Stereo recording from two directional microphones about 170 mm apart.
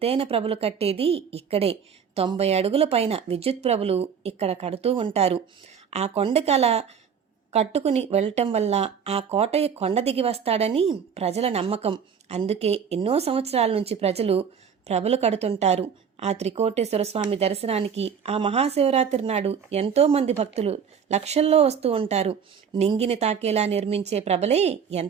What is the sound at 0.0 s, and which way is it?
Speech, 35° right (ahead or behind).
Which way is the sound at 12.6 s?
40° right (ahead or behind).